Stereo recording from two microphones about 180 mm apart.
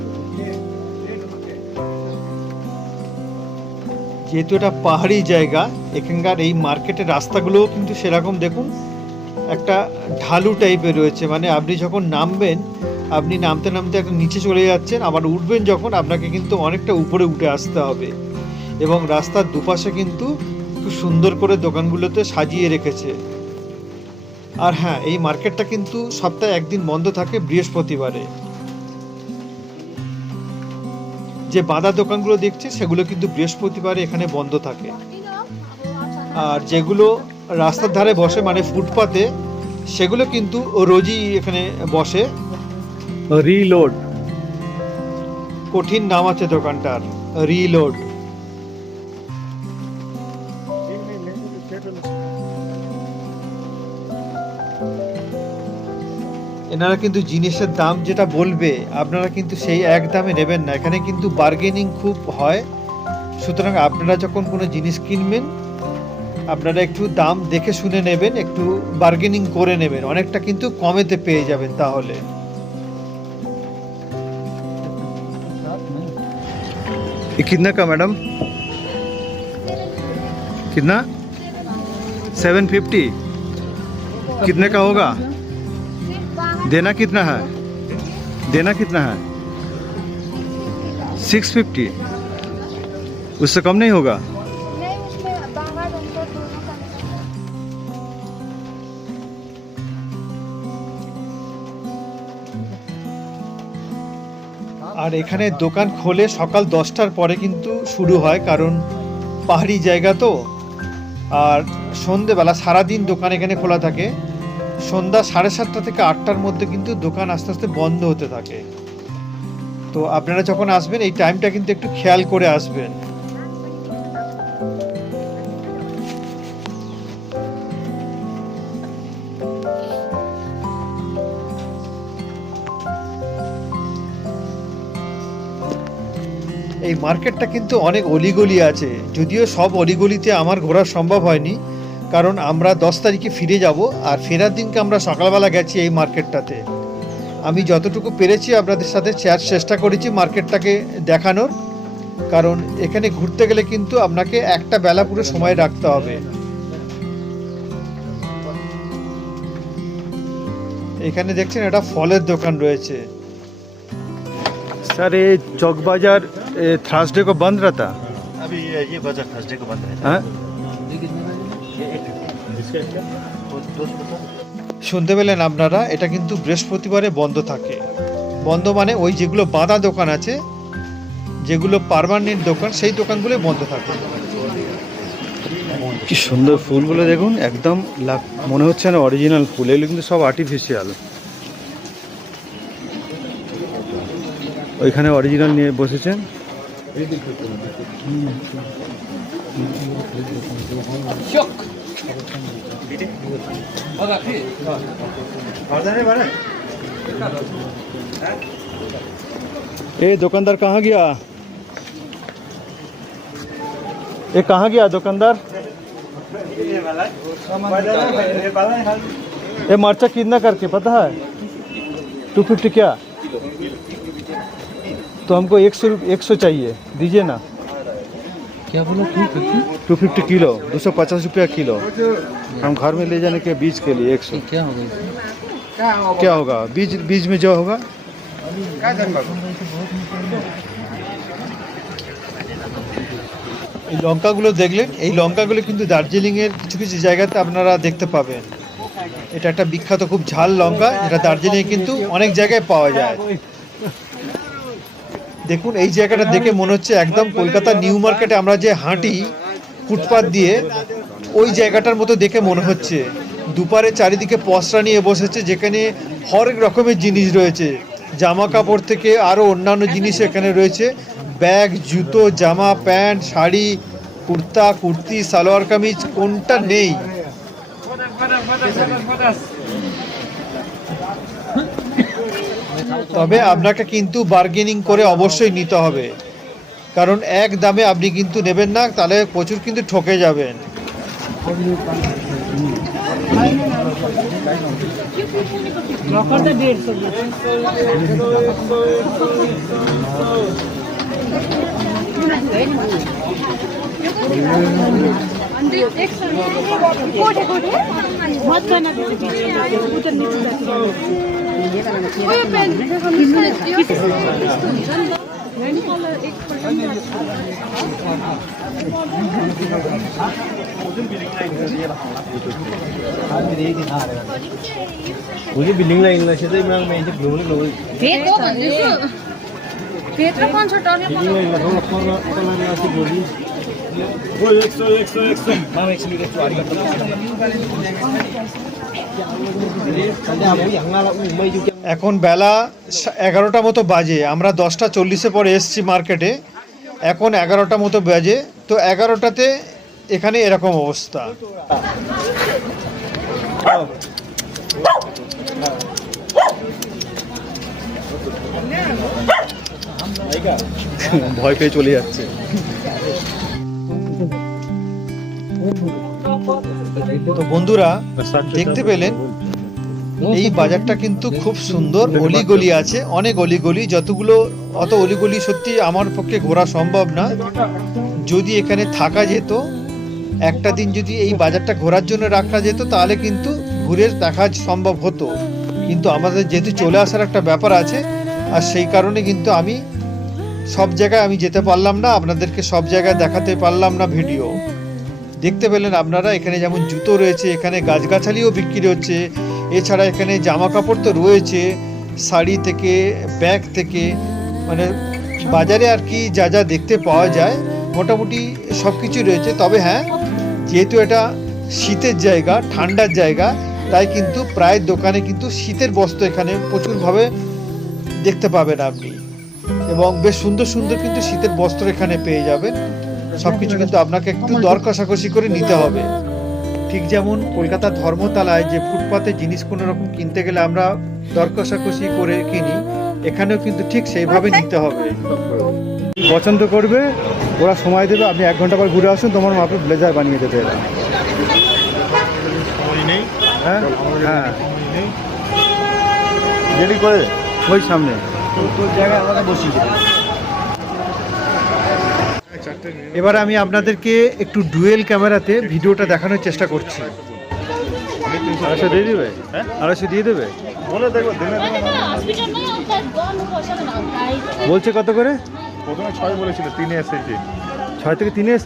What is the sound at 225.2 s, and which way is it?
Speech, centre (ahead or behind).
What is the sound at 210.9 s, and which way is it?
Speech, 35° left (ahead or behind).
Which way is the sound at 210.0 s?
30° left (ahead or behind).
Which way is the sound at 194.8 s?
5° left (ahead or behind).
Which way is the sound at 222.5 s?
5° right (ahead or behind).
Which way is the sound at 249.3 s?
Centre (ahead or behind).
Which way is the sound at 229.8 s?
5° left (ahead or behind).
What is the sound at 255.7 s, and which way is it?
Speech, centre (ahead or behind).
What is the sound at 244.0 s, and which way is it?
Speech, centre (ahead or behind).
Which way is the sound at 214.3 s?
5° right (ahead or behind).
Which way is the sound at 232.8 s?
5° left (ahead or behind).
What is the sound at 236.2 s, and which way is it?
Speech, centre (ahead or behind).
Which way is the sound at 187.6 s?
5° right (ahead or behind).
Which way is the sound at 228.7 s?
80° right.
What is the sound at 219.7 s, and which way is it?
Speech, centre (ahead or behind).